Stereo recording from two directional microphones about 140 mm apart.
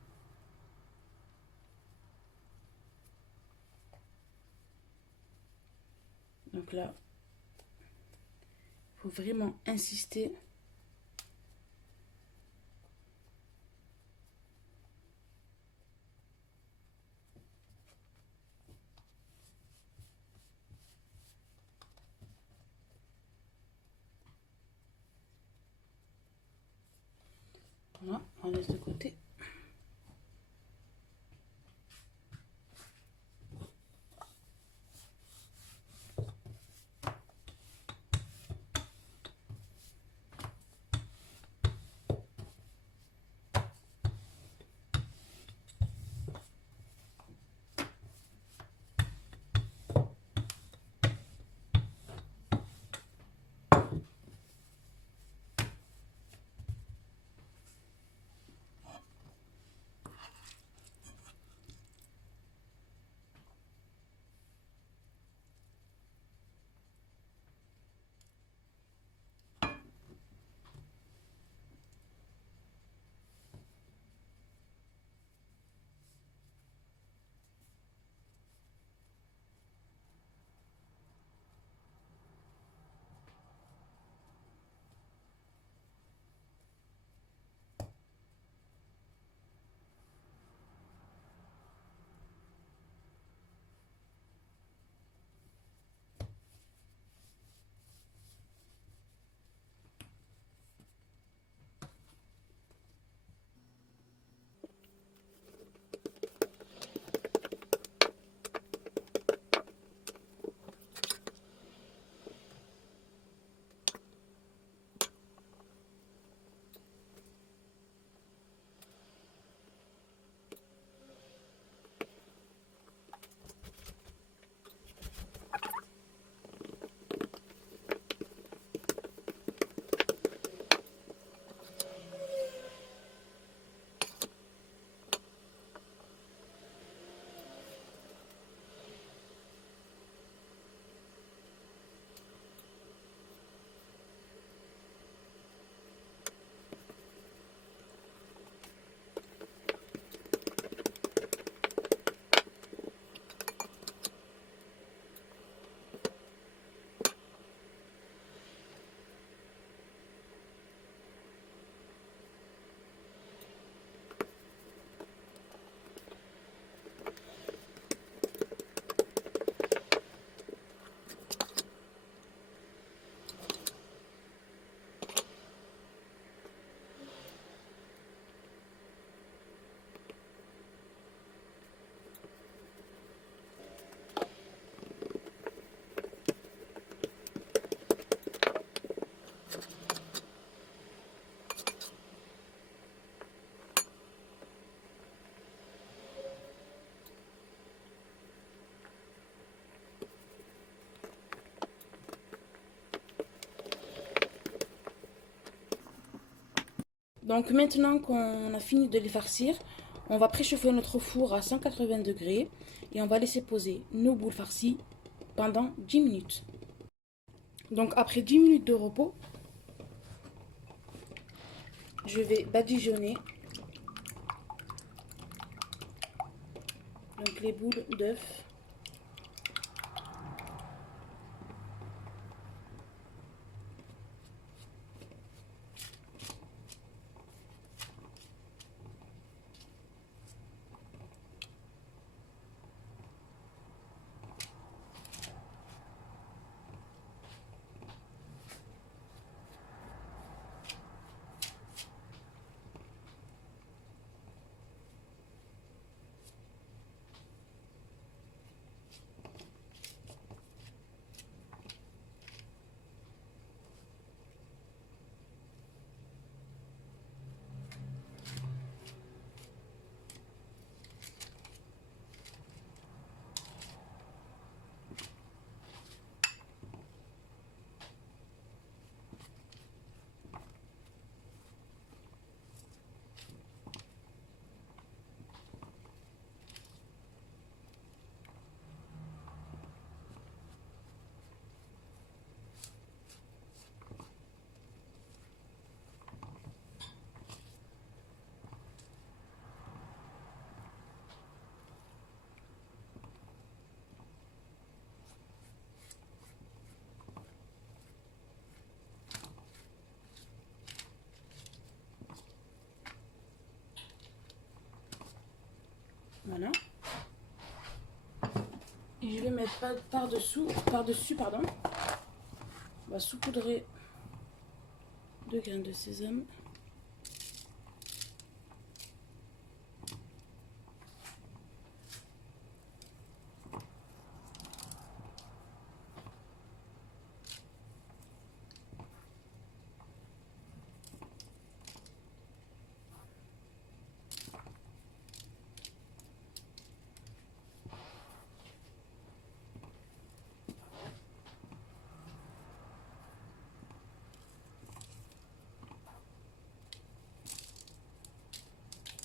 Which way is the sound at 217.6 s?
55° left (ahead or behind).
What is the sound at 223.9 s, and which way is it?
Drip, 45° left (ahead or behind).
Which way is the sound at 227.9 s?
45° left (ahead or behind).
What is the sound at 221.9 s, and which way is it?
Speech, 55° left (ahead or behind).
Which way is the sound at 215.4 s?
45° left (ahead or behind).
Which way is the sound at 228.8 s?
45° left (ahead or behind).